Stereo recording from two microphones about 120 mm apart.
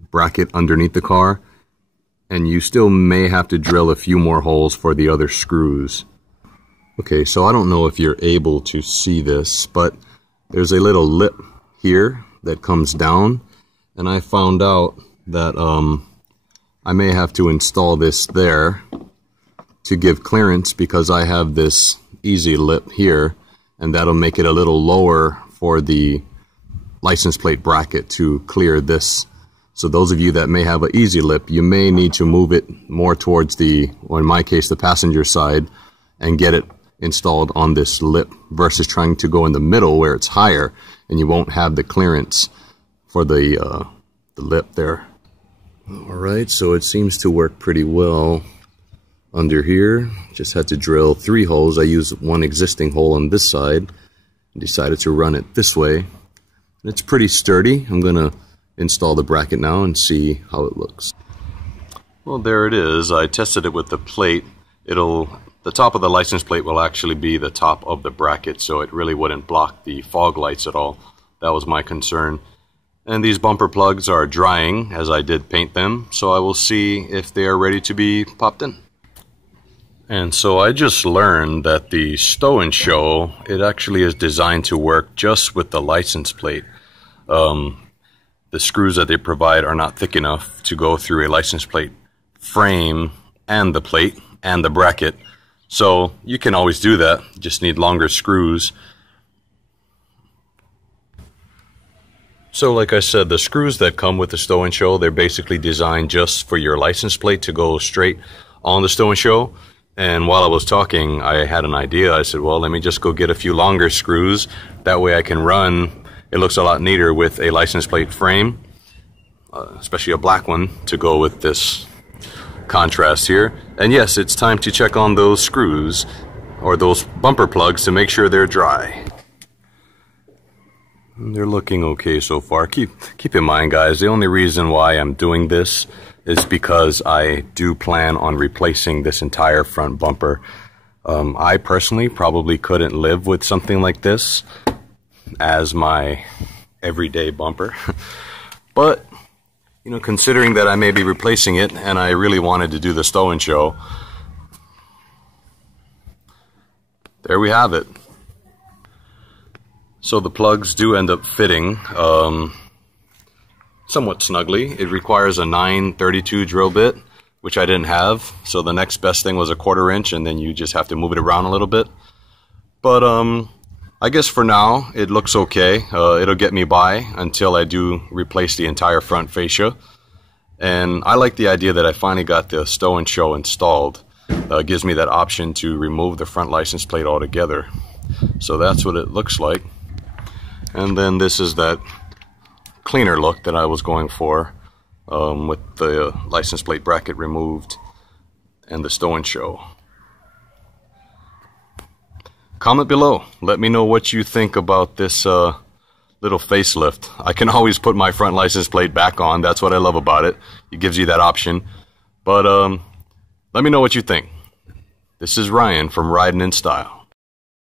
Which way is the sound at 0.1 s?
25° right (ahead or behind).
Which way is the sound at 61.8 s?
5° left (ahead or behind).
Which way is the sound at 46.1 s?
30° right (ahead or behind).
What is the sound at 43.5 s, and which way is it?
Speech, 30° right (ahead or behind).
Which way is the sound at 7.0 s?
25° right (ahead or behind).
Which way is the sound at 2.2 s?
20° right (ahead or behind).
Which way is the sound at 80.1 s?
Centre (ahead or behind).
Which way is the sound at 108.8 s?
Centre (ahead or behind).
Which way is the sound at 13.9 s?
50° right (ahead or behind).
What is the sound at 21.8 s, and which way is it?
Speech, 40° right (ahead or behind).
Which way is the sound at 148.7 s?
10° left (ahead or behind).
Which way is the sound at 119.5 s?
5° left (ahead or behind).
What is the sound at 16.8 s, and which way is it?
Speech, 35° right (ahead or behind).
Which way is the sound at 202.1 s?
5° left (ahead or behind).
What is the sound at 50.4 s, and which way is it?
Speech, 25° right (ahead or behind).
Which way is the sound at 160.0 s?
10° left (ahead or behind).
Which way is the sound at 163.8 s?
10° left (ahead or behind).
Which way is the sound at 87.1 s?
Centre (ahead or behind).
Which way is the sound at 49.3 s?
25° right (ahead or behind).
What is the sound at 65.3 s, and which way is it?
Speech, 10° left (ahead or behind).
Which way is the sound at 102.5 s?
Centre (ahead or behind).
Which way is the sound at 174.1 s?
5° left (ahead or behind).